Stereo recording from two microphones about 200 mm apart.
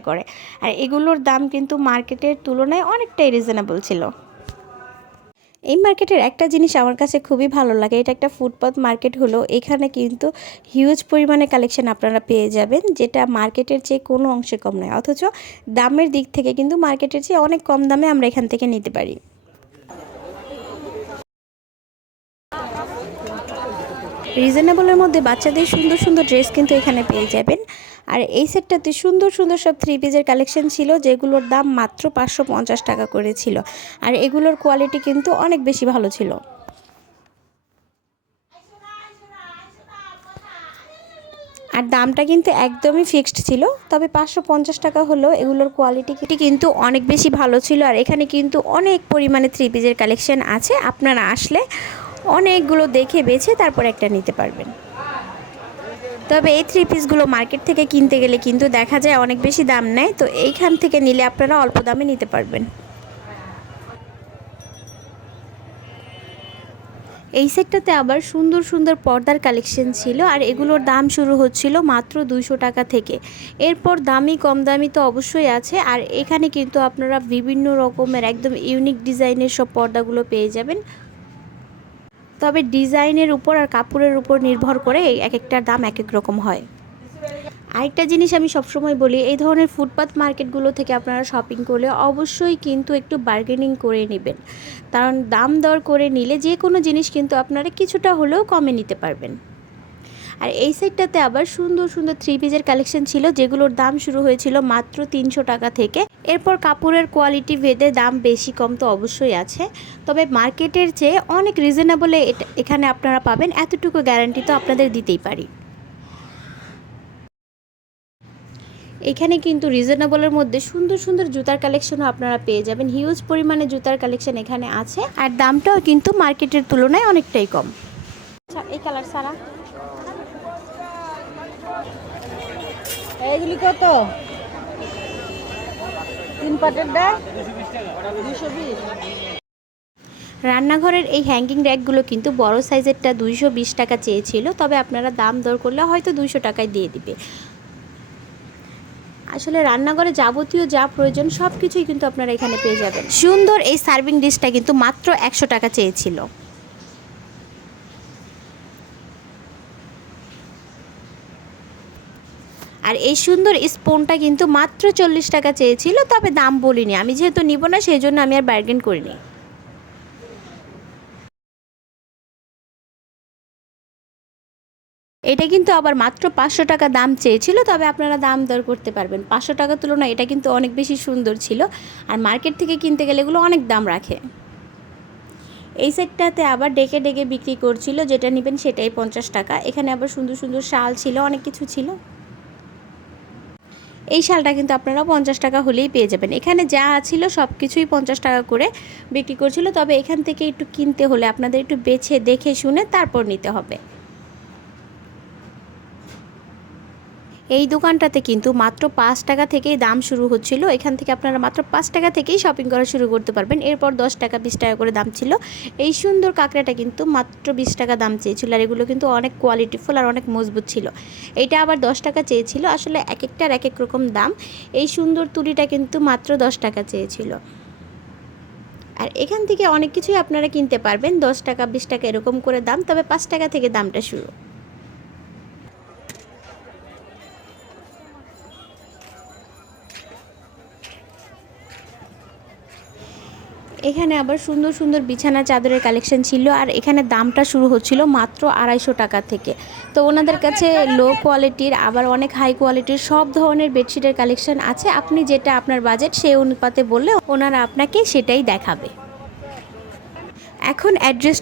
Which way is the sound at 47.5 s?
50° right (ahead or behind).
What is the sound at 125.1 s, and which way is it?
Speech, 55° right (ahead or behind).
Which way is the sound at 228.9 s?
40° right (ahead or behind).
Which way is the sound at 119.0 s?
35° right (ahead or behind).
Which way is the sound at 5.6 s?
50° right (ahead or behind).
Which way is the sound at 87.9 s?
50° right (ahead or behind).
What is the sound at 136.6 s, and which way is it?
Speech, 15° left (ahead or behind).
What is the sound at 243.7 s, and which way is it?
A woman's voice, 35° right (ahead or behind).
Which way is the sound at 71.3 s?
50° right (ahead or behind).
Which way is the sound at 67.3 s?
55° right (ahead or behind).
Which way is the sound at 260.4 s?
50° right (ahead or behind).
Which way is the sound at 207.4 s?
50° right (ahead or behind).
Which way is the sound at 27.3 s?
50° right (ahead or behind).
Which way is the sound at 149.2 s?
25° right (ahead or behind).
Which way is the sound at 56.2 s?
50° right (ahead or behind).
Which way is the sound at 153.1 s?
55° right (ahead or behind).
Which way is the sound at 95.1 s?
40° right (ahead or behind).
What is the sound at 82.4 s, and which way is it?
Speech, 45° right (ahead or behind).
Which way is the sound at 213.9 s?
45° right (ahead or behind).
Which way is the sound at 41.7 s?
50° right (ahead or behind).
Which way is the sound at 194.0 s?
40° right (ahead or behind).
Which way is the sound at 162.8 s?
50° right (ahead or behind).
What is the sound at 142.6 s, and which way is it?
A woman's voice, 40° right (ahead or behind).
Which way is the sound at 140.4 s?
45° right (ahead or behind).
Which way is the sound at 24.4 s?
50° right (ahead or behind).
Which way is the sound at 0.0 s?
35° right (ahead or behind).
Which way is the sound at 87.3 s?
35° right (ahead or behind).